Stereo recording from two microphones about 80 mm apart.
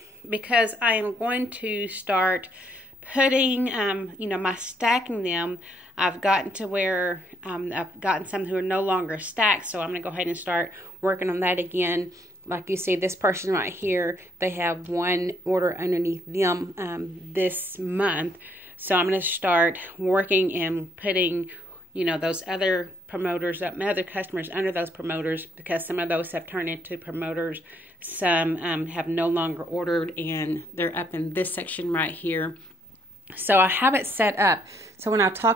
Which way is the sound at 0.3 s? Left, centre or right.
Centre.